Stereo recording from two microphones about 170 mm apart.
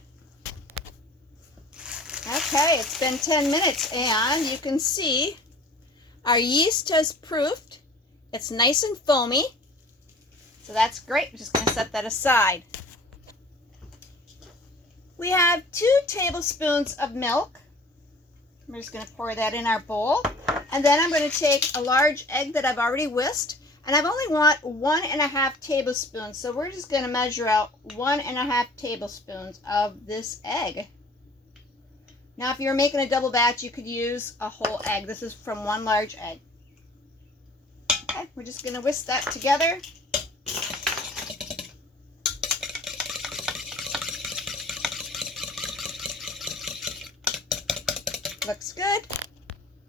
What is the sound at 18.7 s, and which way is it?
Speech, 10° left (ahead or behind).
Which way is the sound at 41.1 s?
Centre (ahead or behind).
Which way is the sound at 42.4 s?
5° right (ahead or behind).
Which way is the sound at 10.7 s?
Centre (ahead or behind).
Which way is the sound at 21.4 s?
15° left (ahead or behind).